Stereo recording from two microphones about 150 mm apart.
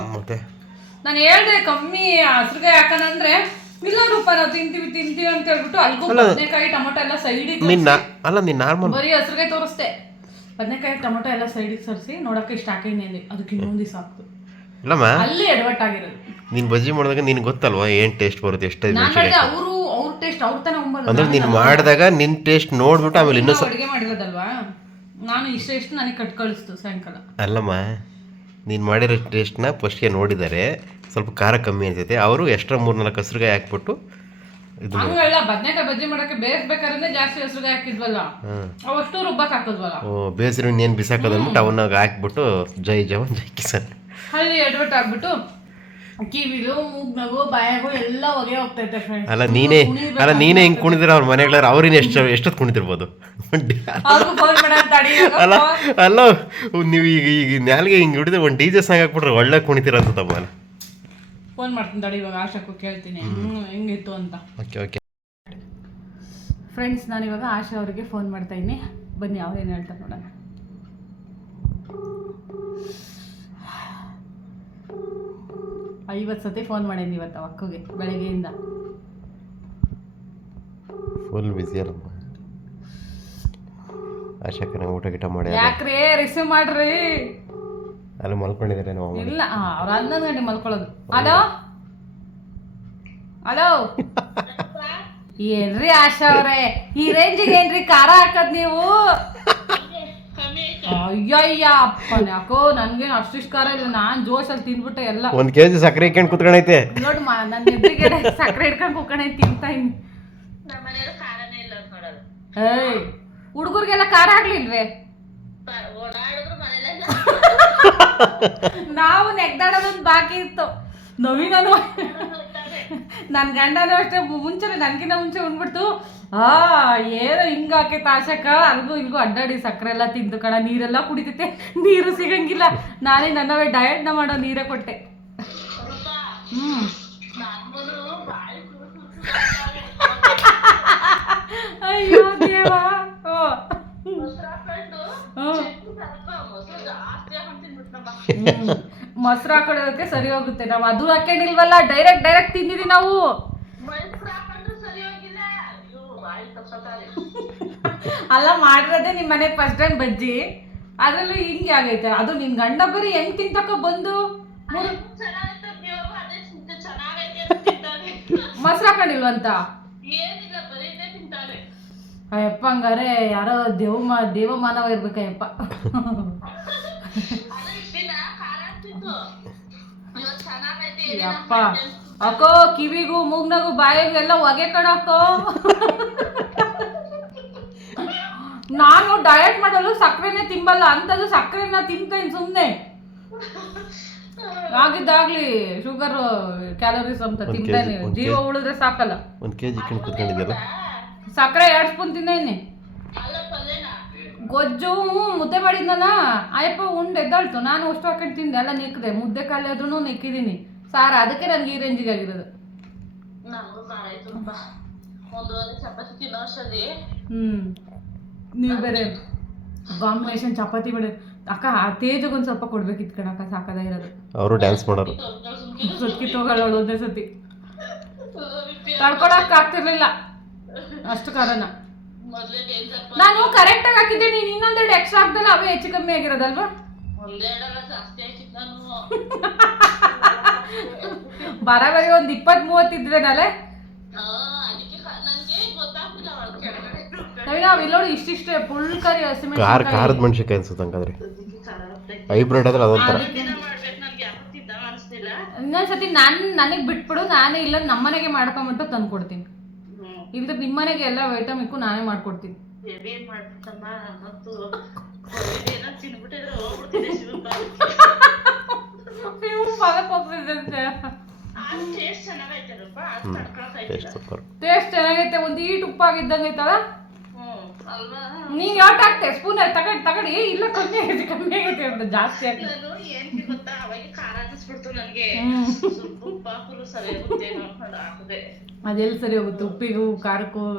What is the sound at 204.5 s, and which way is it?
Speech, 20° left (ahead or behind).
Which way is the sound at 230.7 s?
20° left (ahead or behind).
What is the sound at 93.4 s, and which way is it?
A woman's voice, 20° left (ahead or behind).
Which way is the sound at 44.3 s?
40° left (ahead or behind).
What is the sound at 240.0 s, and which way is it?
Laughter, 20° left (ahead or behind).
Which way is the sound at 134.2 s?
15° left (ahead or behind).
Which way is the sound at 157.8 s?
25° left (ahead or behind).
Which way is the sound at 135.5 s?
25° left (ahead or behind).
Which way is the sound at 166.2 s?
10° left (ahead or behind).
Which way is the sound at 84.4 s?
5° left (ahead or behind).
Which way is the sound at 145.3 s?
20° left (ahead or behind).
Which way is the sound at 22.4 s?
Centre (ahead or behind).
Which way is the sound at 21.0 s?
Centre (ahead or behind).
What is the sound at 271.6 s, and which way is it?
Music, 20° left (ahead or behind).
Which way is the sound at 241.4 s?
15° left (ahead or behind).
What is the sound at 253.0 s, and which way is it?
A man's voice, 20° left (ahead or behind).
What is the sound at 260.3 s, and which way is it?
A woman's voice, 20° left (ahead or behind).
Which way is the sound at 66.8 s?
15° left (ahead or behind).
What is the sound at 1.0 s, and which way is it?
A woman's voice, 35° left (ahead or behind).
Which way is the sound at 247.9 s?
20° left (ahead or behind).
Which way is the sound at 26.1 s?
30° left (ahead or behind).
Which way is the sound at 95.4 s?
15° left (ahead or behind).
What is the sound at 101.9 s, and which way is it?
A woman's voice, 10° left (ahead or behind).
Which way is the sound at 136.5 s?
25° left (ahead or behind).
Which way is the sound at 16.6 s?
Centre (ahead or behind).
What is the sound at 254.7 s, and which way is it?
A woman's voice, 15° left (ahead or behind).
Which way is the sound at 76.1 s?
15° left (ahead or behind).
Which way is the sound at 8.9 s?
40° left (ahead or behind).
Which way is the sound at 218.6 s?
20° left (ahead or behind).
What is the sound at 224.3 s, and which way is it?
Speech, centre (ahead or behind).